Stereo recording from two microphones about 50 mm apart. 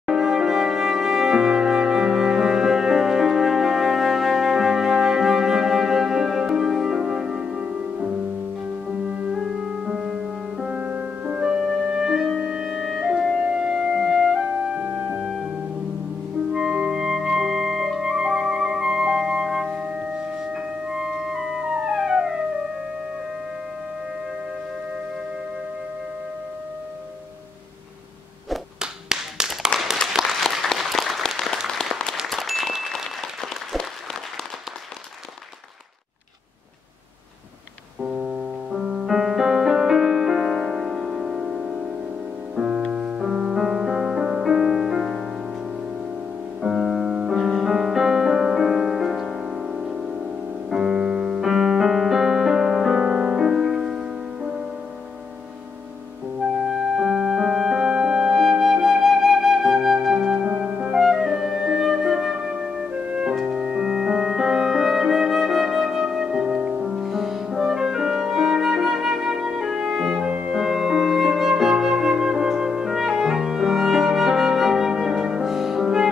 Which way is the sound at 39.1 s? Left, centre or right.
Centre.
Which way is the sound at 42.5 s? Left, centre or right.
Centre.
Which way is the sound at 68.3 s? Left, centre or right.
Centre.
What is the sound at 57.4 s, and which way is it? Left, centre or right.
Flute, centre.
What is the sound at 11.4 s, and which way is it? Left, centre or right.
Music, centre.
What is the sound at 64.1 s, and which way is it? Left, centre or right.
Music, centre.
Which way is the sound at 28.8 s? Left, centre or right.
Centre.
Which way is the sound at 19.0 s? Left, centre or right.
Centre.